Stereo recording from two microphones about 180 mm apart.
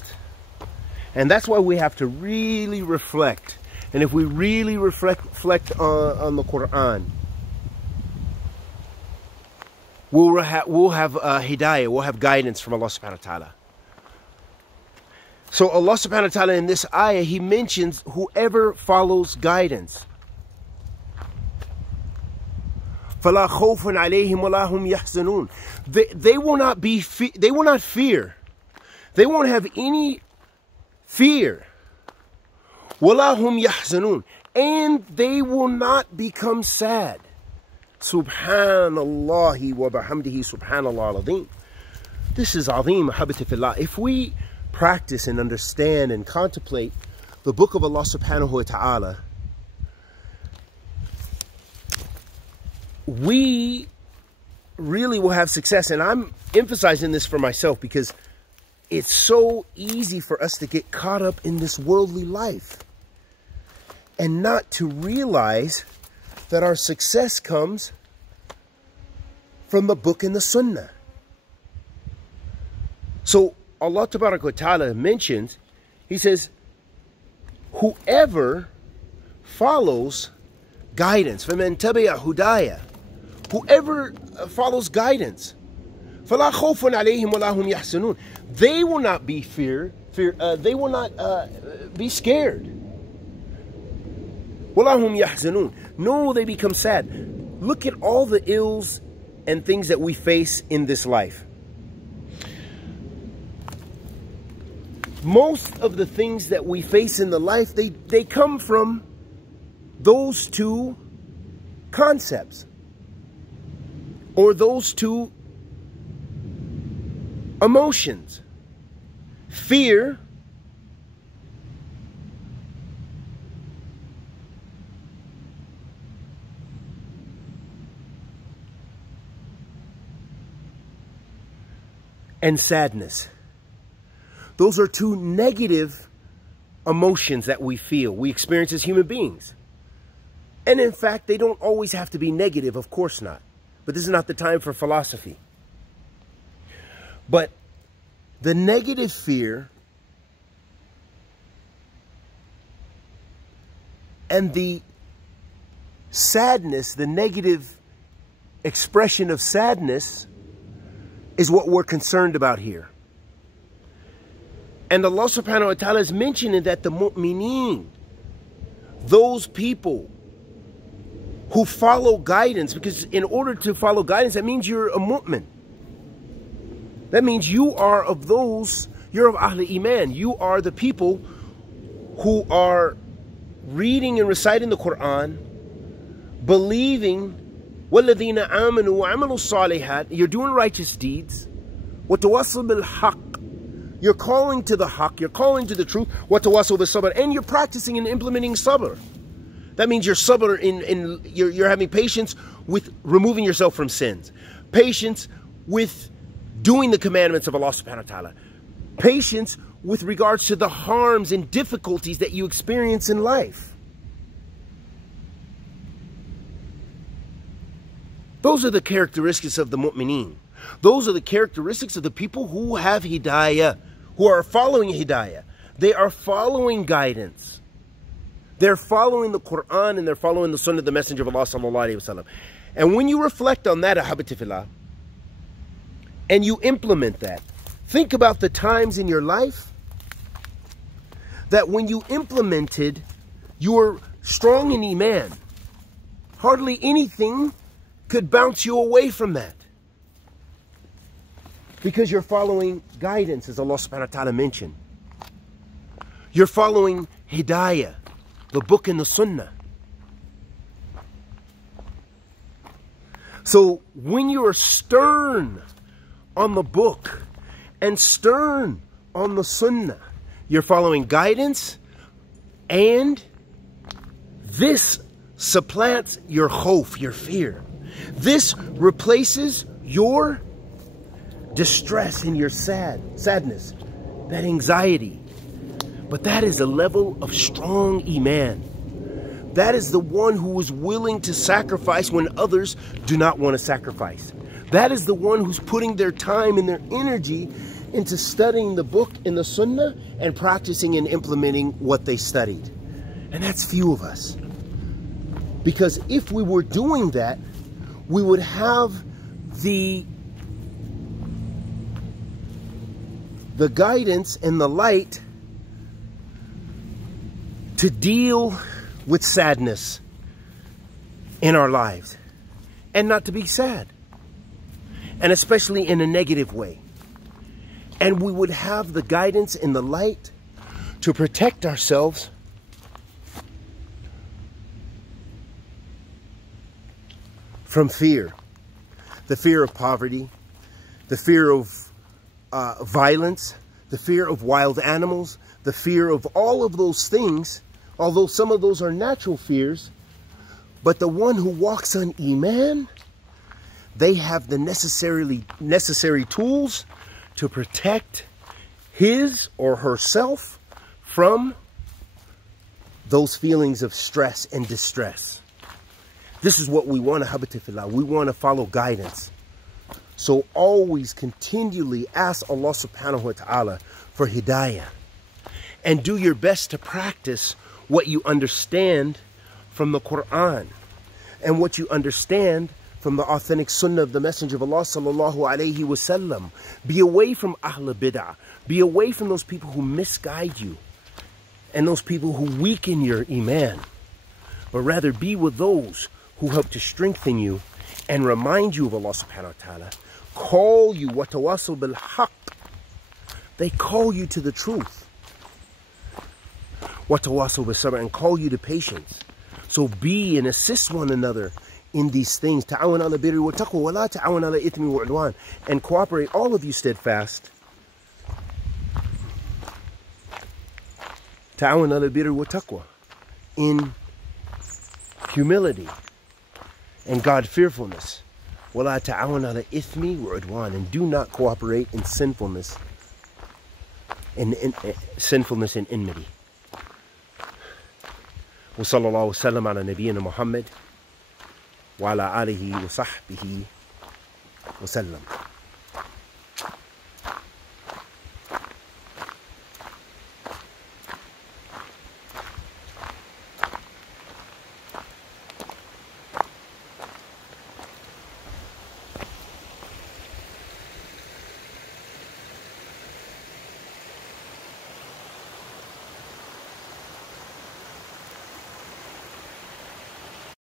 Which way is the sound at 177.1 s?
10° right (ahead or behind).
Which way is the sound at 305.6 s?
25° right (ahead or behind).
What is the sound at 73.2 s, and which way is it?
A man's voice, 5° right (ahead or behind).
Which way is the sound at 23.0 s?
15° right (ahead or behind).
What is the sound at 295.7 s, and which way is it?
A man's voice, centre (ahead or behind).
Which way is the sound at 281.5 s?
15° right (ahead or behind).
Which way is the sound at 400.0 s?
10° right (ahead or behind).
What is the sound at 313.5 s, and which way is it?
Speech, 25° right (ahead or behind).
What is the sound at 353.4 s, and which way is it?
Speech, 15° right (ahead or behind).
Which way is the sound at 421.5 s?
10° right (ahead or behind).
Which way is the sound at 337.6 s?
15° right (ahead or behind).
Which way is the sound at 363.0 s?
20° right (ahead or behind).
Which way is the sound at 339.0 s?
15° right (ahead or behind).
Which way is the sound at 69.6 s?
20° right (ahead or behind).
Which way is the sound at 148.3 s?
15° right (ahead or behind).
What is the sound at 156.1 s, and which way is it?
Speech, 15° right (ahead or behind).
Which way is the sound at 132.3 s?
10° right (ahead or behind).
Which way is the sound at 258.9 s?
10° right (ahead or behind).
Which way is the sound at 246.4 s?
15° right (ahead or behind).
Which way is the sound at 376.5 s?
Centre (ahead or behind).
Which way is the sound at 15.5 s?
5° right (ahead or behind).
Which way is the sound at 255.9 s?
Centre (ahead or behind).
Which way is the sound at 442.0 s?
10° right (ahead or behind).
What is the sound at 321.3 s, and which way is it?
Speech, 10° right (ahead or behind).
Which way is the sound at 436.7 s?
5° right (ahead or behind).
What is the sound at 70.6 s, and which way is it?
A man's voice, 15° right (ahead or behind).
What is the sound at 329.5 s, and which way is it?
Speech, 20° right (ahead or behind).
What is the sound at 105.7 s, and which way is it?
Speech, 5° right (ahead or behind).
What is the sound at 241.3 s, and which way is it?
Speech, 15° right (ahead or behind).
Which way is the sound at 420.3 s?
Centre (ahead or behind).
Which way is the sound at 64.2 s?
15° right (ahead or behind).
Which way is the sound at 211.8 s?
5° right (ahead or behind).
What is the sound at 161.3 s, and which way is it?
Speech, 15° right (ahead or behind).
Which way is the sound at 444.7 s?
15° right (ahead or behind).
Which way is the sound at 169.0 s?
Centre (ahead or behind).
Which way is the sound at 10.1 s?
10° right (ahead or behind).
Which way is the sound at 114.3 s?
10° right (ahead or behind).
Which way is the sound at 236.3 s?
Centre (ahead or behind).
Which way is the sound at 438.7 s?
5° right (ahead or behind).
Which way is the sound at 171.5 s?
Centre (ahead or behind).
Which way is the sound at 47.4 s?
25° right (ahead or behind).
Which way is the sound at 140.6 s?
15° right (ahead or behind).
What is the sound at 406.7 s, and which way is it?
Speech, 10° right (ahead or behind).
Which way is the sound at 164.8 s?
5° right (ahead or behind).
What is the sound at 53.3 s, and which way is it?
Speech, 10° right (ahead or behind).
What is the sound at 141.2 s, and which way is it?
Speech, 15° right (ahead or behind).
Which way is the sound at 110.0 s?
15° right (ahead or behind).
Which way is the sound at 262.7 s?
10° right (ahead or behind).